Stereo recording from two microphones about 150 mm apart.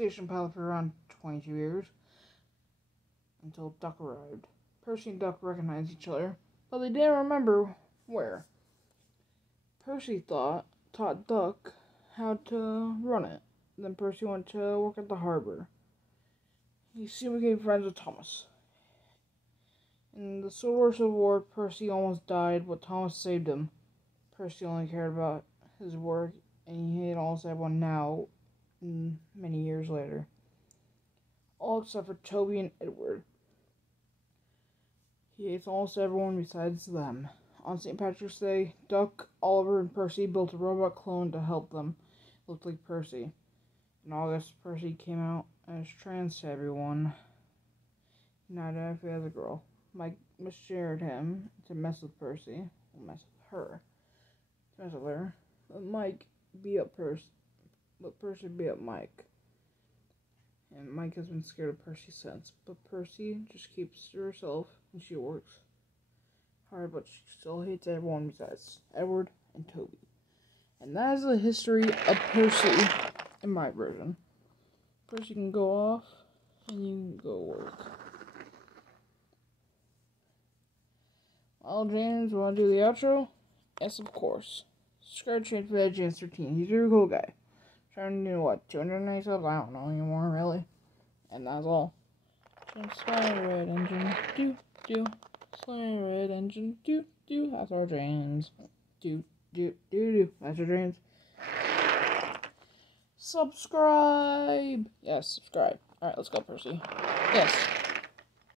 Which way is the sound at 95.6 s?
40° left (ahead or behind).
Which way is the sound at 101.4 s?
90° right.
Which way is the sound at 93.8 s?
90° right.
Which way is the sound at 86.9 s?
10° left (ahead or behind).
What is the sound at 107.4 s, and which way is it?
Speech, 90° right.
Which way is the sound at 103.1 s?
25° left (ahead or behind).